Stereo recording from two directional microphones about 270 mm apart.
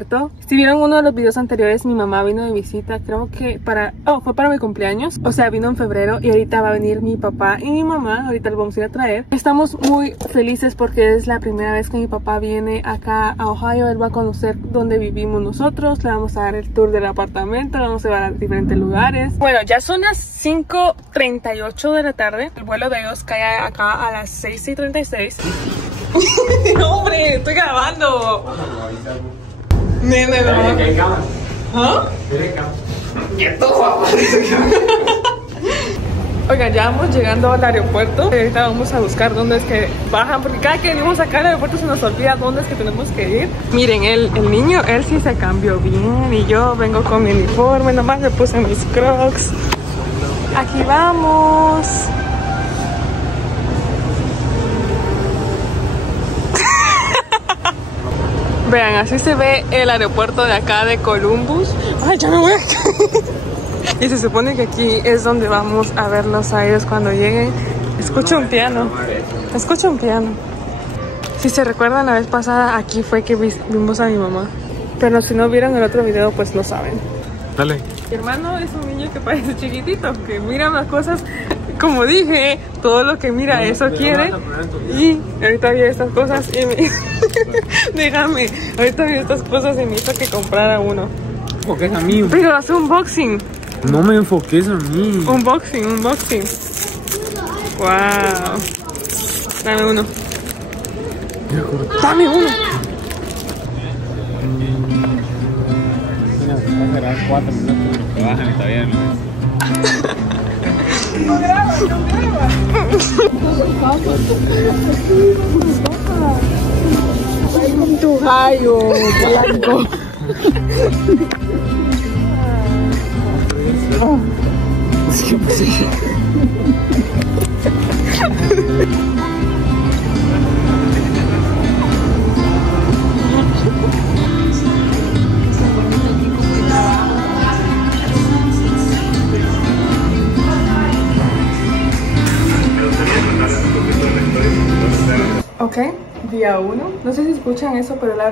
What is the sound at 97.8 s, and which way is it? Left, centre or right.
Speech, centre.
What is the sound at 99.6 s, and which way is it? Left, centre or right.
Speech, centre.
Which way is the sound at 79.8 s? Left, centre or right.
Centre.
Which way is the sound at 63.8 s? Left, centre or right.
Centre.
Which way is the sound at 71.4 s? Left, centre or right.
Centre.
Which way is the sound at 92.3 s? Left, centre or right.
Centre.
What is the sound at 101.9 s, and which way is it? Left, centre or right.
Speech, centre.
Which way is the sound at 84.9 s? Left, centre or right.
Centre.